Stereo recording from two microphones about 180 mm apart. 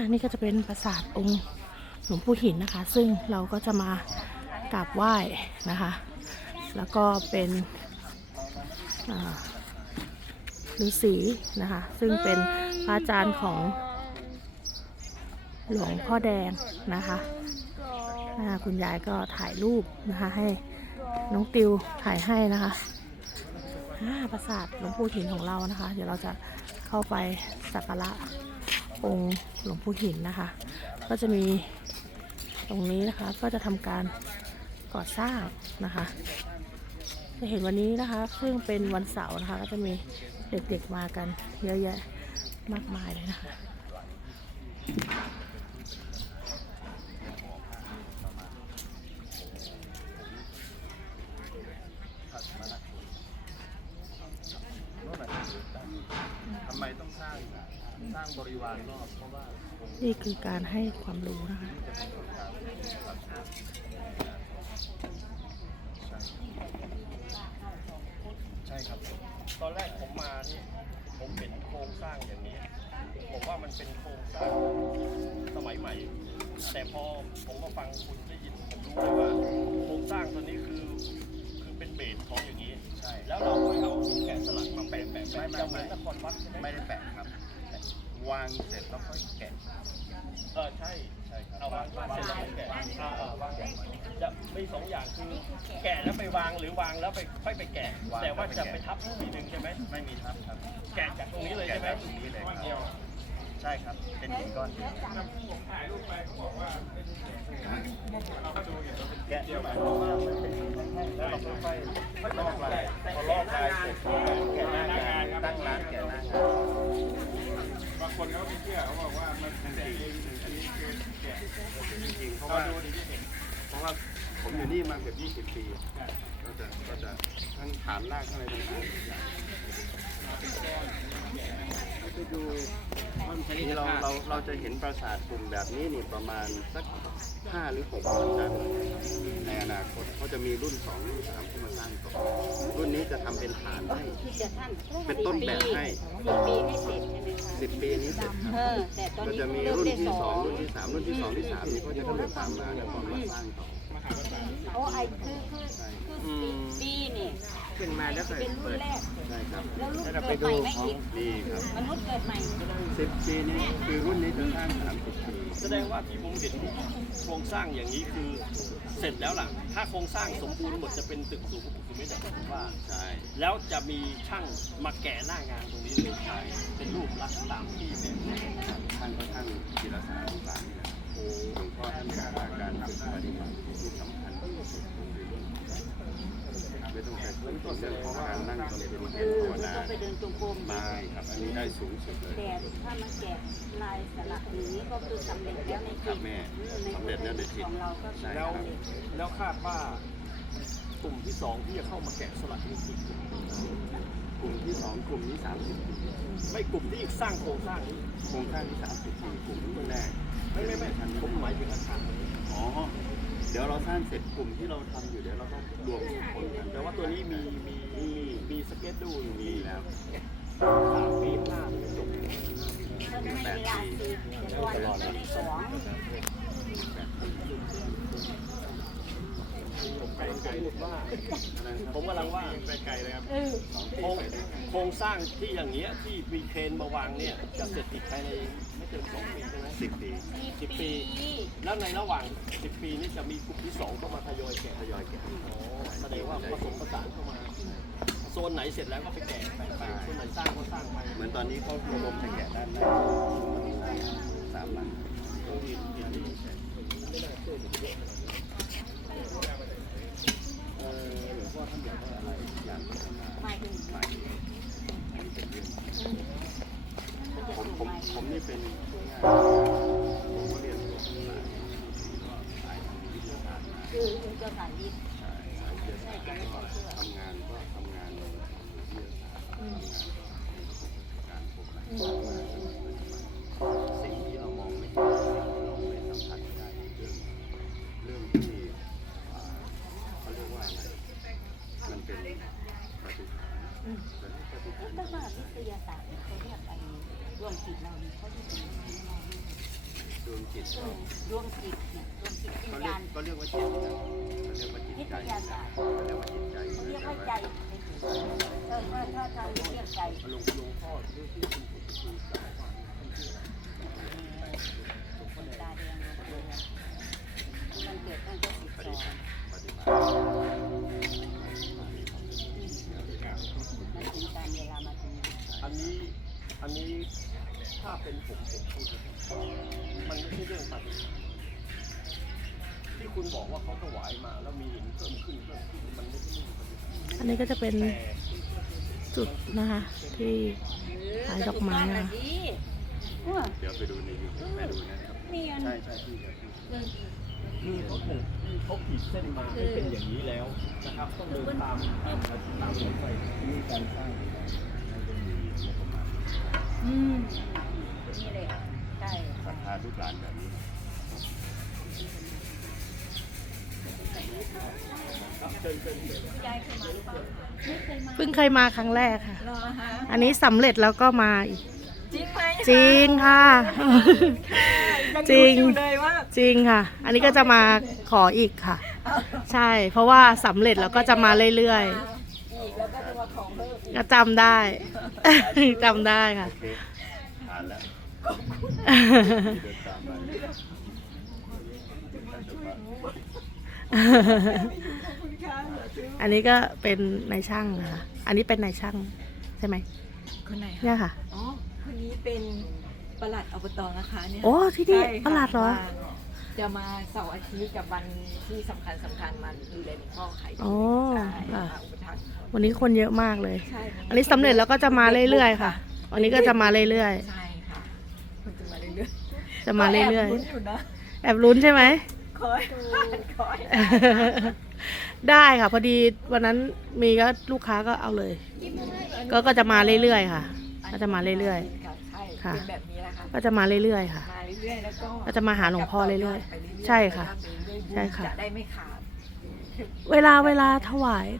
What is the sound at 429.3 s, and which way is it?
A woman's voice, 5° right (ahead or behind).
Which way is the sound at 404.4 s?
10° left (ahead or behind).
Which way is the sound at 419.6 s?
5° right (ahead or behind).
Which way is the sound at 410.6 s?
20° left (ahead or behind).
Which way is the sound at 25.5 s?
15° right (ahead or behind).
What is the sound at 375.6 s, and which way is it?
Speech, 5° right (ahead or behind).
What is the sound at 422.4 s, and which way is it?
Speech, 10° left (ahead or behind).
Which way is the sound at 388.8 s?
10° left (ahead or behind).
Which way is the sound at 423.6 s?
5° right (ahead or behind).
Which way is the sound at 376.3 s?
10° left (ahead or behind).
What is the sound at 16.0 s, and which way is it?
Speech, 10° right (ahead or behind).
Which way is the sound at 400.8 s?
20° left (ahead or behind).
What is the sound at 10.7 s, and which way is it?
Speech, 20° right (ahead or behind).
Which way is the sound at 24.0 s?
10° right (ahead or behind).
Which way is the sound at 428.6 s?
60° right (ahead or behind).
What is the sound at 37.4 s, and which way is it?
A woman's voice, 5° right (ahead or behind).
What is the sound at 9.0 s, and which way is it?
Speech, 15° right (ahead or behind).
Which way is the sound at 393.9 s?
15° left (ahead or behind).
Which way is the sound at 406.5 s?
20° right (ahead or behind).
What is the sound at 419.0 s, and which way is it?
Speech, 10° left (ahead or behind).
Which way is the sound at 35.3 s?
5° right (ahead or behind).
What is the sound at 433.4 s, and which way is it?
A woman's voice, 10° right (ahead or behind).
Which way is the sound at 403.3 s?
15° right (ahead or behind).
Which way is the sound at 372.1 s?
5° left (ahead or behind).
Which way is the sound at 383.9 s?
10° left (ahead or behind).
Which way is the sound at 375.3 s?
15° left (ahead or behind).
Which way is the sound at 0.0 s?
5° left (ahead or behind).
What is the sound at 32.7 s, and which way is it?
Speech, 5° right (ahead or behind).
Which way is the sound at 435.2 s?
5° right (ahead or behind).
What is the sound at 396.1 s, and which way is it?
Speech, 15° left (ahead or behind).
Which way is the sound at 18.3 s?
15° right (ahead or behind).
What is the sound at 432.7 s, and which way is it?
A woman's voice, 5° left (ahead or behind).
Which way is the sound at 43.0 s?
5° right (ahead or behind).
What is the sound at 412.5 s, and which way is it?
Speech, 20° left (ahead or behind).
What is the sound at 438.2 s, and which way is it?
Speech, 10° left (ahead or behind).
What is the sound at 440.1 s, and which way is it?
A woman's voice, 10° right (ahead or behind).